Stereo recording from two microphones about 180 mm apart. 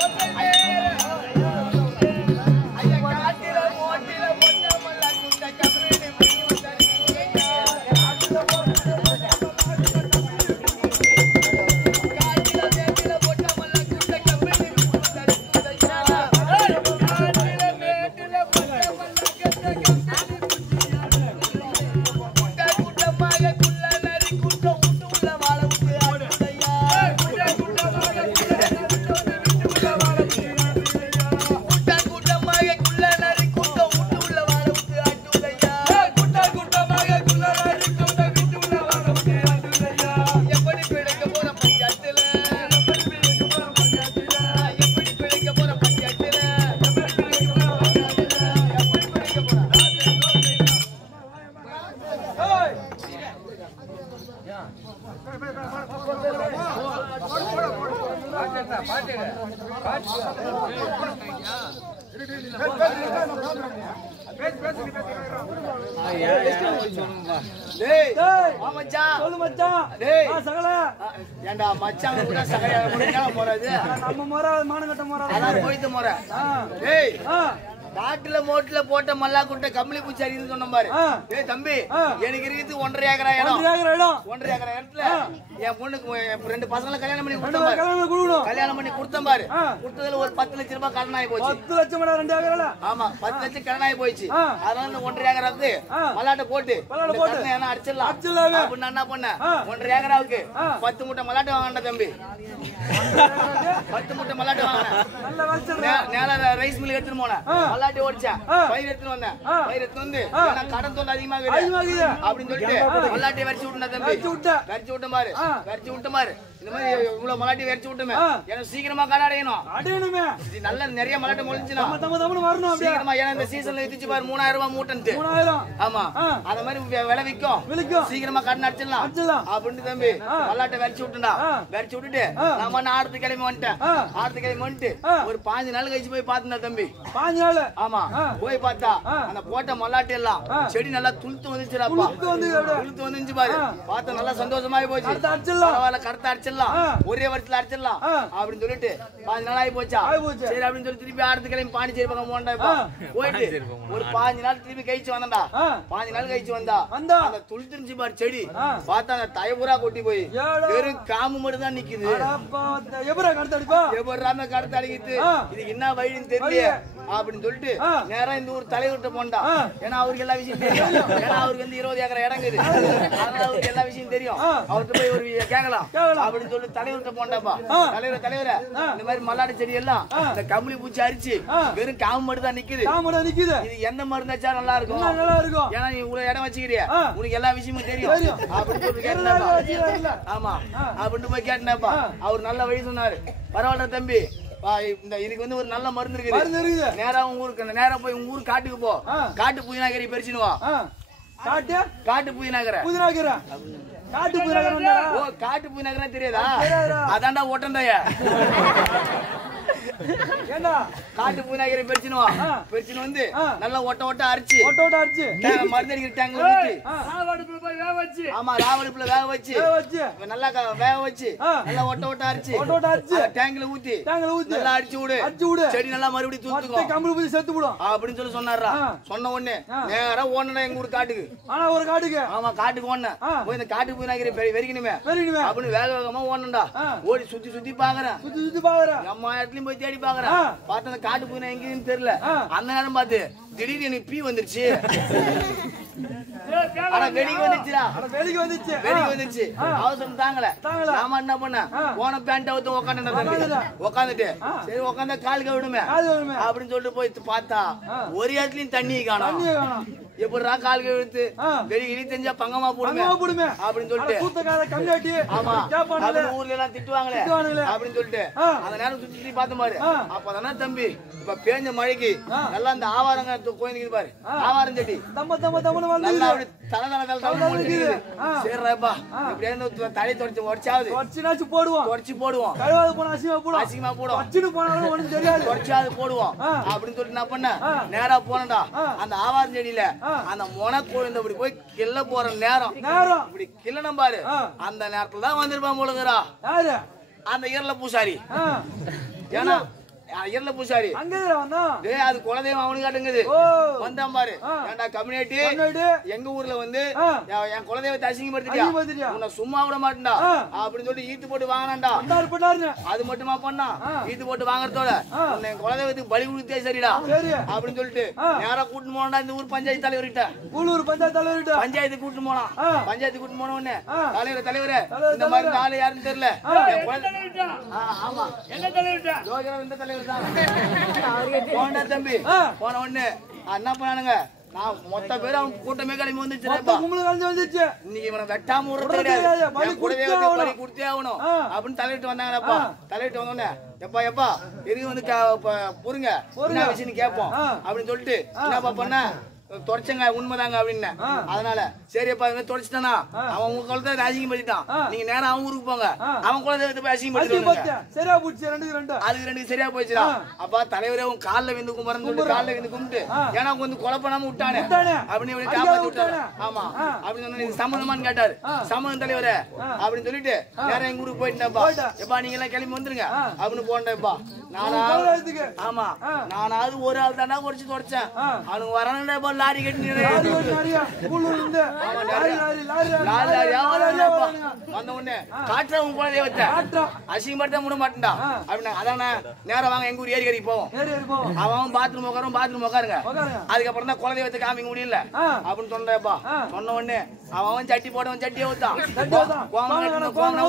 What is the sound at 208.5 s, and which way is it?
Speech, 10° left (ahead or behind).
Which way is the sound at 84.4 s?
Centre (ahead or behind).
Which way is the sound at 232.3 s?
5° right (ahead or behind).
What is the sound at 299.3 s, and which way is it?
Speech, centre (ahead or behind).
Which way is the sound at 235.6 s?
5° right (ahead or behind).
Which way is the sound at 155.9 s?
5° left (ahead or behind).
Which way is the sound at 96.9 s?
15° right (ahead or behind).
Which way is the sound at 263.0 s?
20° right (ahead or behind).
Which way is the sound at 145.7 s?
5° right (ahead or behind).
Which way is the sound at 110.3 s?
5° right (ahead or behind).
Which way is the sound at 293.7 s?
5° right (ahead or behind).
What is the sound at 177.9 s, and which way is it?
A man's voice, 5° left (ahead or behind).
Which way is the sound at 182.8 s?
15° right (ahead or behind).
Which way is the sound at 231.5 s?
15° right (ahead or behind).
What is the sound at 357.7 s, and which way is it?
Speech, 15° right (ahead or behind).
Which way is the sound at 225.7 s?
Centre (ahead or behind).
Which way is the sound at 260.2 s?
5° right (ahead or behind).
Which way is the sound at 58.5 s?
10° left (ahead or behind).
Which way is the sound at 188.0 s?
20° right (ahead or behind).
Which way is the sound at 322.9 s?
Centre (ahead or behind).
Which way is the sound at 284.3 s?
15° right (ahead or behind).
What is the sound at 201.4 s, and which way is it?
A man's voice, 20° right (ahead or behind).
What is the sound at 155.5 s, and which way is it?
Speech, 20° right (ahead or behind).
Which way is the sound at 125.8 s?
Centre (ahead or behind).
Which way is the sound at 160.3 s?
20° right (ahead or behind).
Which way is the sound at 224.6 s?
Centre (ahead or behind).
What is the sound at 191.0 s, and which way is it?
A man's voice, centre (ahead or behind).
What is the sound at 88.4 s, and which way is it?
A man's voice, centre (ahead or behind).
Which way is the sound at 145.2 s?
20° right (ahead or behind).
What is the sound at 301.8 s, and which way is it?
Speech, 5° right (ahead or behind).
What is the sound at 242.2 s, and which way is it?
A man's voice, 20° right (ahead or behind).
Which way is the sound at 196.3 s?
20° right (ahead or behind).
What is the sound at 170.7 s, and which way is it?
Speech, 50° left (ahead or behind).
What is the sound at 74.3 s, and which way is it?
A man's voice, 15° right (ahead or behind).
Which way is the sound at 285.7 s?
Centre (ahead or behind).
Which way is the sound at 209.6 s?
55° right (ahead or behind).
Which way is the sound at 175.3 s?
10° right (ahead or behind).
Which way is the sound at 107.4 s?
15° right (ahead or behind).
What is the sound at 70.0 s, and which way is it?
Speech, 5° right (ahead or behind).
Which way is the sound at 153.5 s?
70° right (ahead or behind).